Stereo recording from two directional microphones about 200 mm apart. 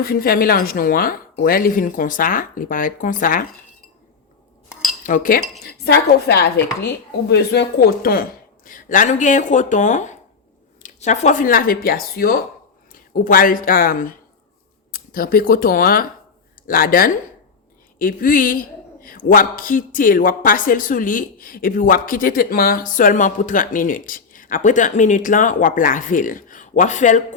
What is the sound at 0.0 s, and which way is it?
Speech, 50° left (ahead or behind).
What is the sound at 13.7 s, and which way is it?
A woman's voice, 45° left (ahead or behind).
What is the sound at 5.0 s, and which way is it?
Speech, 40° left (ahead or behind).